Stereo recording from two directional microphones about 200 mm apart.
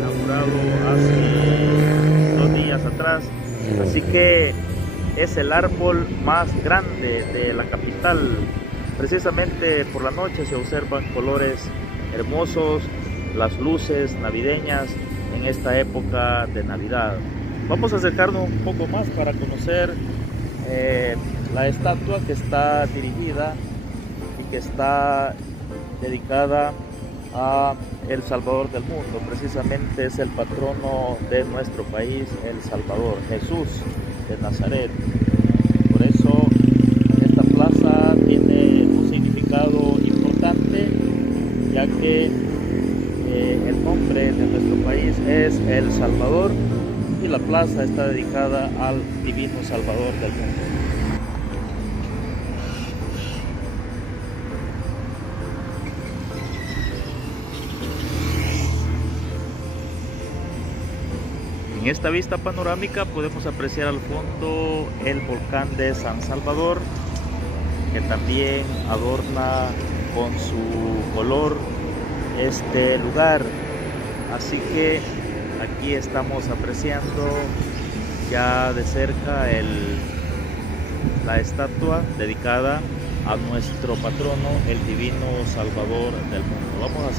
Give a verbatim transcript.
inaugurado hace dos días atrás, así que es el árbol más grande de la capital. Precisamente por la noche se observan colores hermosos, las luces navideñas en esta época de Navidad. Vamos a acercarnos un poco más para conocer eh, la estatua que está dirigida y que está dedicada a El Salvador del mundo. Precisamente es el patrono de nuestro país, El Salvador, Jesús de Nazaret. Por eso esta plaza tiene un significado importante, ya que eh, el nombre de nuestro país es El Salvador y la plaza está dedicada al divino Salvador del mundo. En esta vista panorámica podemos apreciar al fondo el volcán de San Salvador, que también adorna con su color este lugar. Así que aquí estamos apreciando ya de cerca el, la estatua dedicada a nuestro patrono, el divino Salvador del mundo. Vamos a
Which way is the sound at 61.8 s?
5° left (ahead or behind).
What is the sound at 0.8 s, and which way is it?
Vehicle, 65° right (ahead or behind).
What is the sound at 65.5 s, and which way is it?
Speech, 20° left (ahead or behind).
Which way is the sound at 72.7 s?
20° left (ahead or behind).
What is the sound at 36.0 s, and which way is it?
Vehicle, 25° left (ahead or behind).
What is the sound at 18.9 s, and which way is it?
Speech, 35° left (ahead or behind).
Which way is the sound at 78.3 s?
15° left (ahead or behind).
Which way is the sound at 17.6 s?
15° left (ahead or behind).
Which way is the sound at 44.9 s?
15° left (ahead or behind).